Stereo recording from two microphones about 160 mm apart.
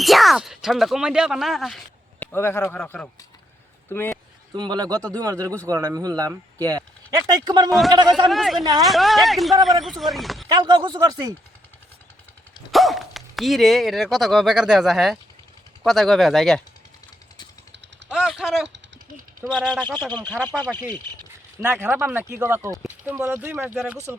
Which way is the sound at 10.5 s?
30° right (ahead or behind).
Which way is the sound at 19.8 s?
10° left (ahead or behind).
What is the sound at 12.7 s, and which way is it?
Speech, centre (ahead or behind).